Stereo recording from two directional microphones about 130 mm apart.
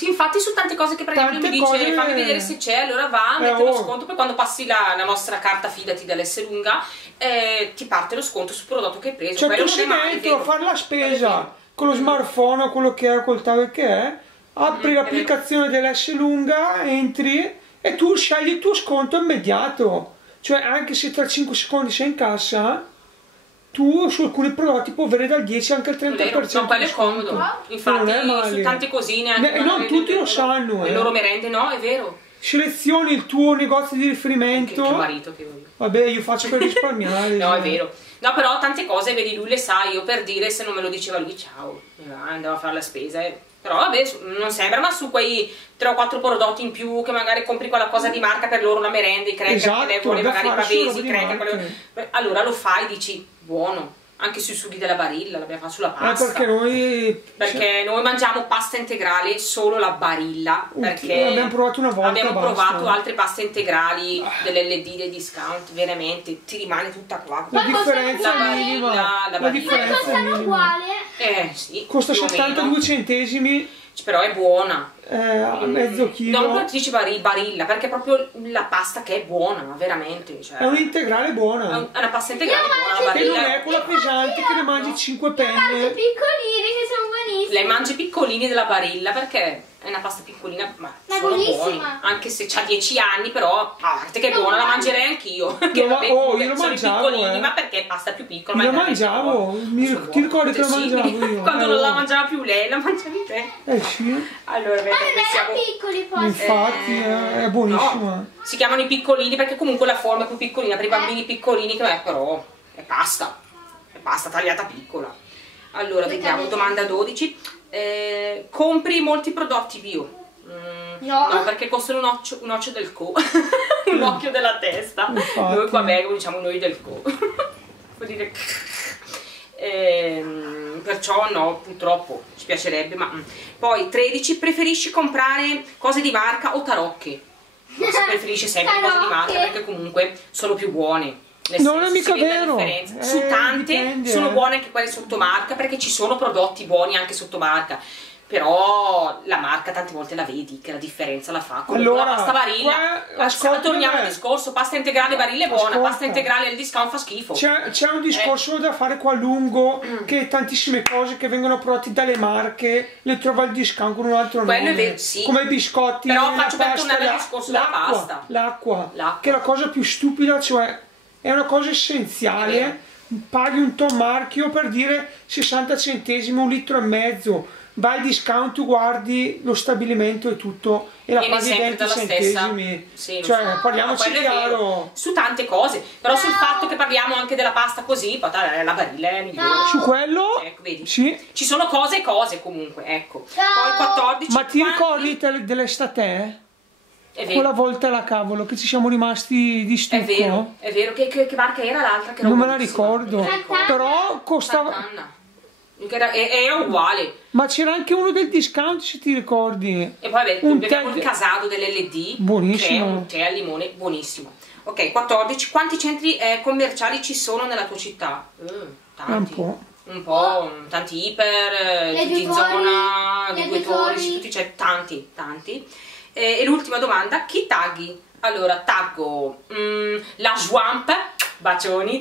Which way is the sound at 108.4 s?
Centre (ahead or behind).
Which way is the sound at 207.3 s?
45° right (ahead or behind).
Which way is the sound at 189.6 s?
35° right (ahead or behind).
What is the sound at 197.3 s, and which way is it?
Speech, 45° right (ahead or behind).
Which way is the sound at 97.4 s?
Centre (ahead or behind).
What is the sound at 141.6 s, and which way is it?
Speech, 40° right (ahead or behind).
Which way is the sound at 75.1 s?
40° right (ahead or behind).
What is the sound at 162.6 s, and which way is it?
Speech, 40° right (ahead or behind).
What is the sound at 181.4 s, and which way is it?
Speech, centre (ahead or behind).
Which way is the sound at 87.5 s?
Centre (ahead or behind).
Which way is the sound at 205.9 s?
Centre (ahead or behind).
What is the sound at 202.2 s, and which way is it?
Speech, 40° right (ahead or behind).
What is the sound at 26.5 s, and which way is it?
Speech, centre (ahead or behind).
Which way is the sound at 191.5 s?
Centre (ahead or behind).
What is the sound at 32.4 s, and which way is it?
Speech, 45° right (ahead or behind).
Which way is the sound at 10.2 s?
40° right (ahead or behind).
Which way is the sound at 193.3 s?
10° left (ahead or behind).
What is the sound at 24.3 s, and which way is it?
Speech, 40° right (ahead or behind).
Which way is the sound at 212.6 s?
Centre (ahead or behind).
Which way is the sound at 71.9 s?
40° right (ahead or behind).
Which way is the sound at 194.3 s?
45° right (ahead or behind).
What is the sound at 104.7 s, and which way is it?
A child's voice, 20° left (ahead or behind).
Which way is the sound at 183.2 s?
45° right (ahead or behind).